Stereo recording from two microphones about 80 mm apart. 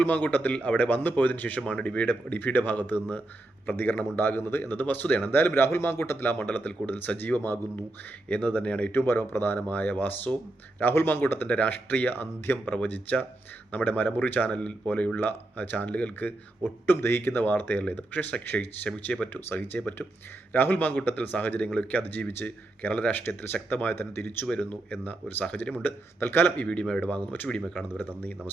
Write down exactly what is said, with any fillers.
മാങ്കൂട്ടത്തിൽ അവിടെ വന്നു പോയതിനു ശേഷമാണ് ഡിവിയുടെ ഡിഫിയുടെ ഭാഗത്തു നിന്ന് പ്രതികരണം ഉണ്ടാകുന്നത് എന്നത് വസ്തുതയാണ്. എന്തായാലും രാഹുൽ മാങ്കൂട്ടത്തിൽ ആ മണ്ഡലത്തിൽ കൂടുതൽ സജീവമാകുന്നു എന്നത് തന്നെയാണ് ഏറ്റവും പരമപ്രധാനമായ വാസ്തവം. രാഹുൽ മാങ്കൂട്ടത്തിൻ്റെ രാഷ്ട്രീയ അന്ത്യം പ്രവചിച്ച നമ്മുടെ മരമുറി ചാനൽ പോലെയുള്ള ചാനലുകൾക്ക് ഒട്ടും ദഹിക്കുന്ന വാർത്തയല്ല ഇത്. പക്ഷേ ക്ഷമിച്ചേ പറ്റൂ, സഹിച്ചേ പറ്റൂ. രാഹുൽ മാങ്കൂട്ടത്തിൽ സാഹചര്യങ്ങളൊക്കെ അതിജീവിച്ച് കേരള രാഷ്ട്രീയത്തിൽ ശക്തമായി തന്നെ തിരിച്ചു വരുന്നു എന്ന ഒരു സാഹചര്യമുണ്ട്. തൽക്കാലം ഈ വീഡിയോ ഇവിടെ വാങ്ങുന്നു. മറ്റു വീഡിയോ കാണുന്നവരെ നന്ദി, നമസ്കാരം.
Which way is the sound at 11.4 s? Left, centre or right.
Centre.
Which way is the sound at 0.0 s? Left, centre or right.
Left.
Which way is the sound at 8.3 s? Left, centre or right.
Centre.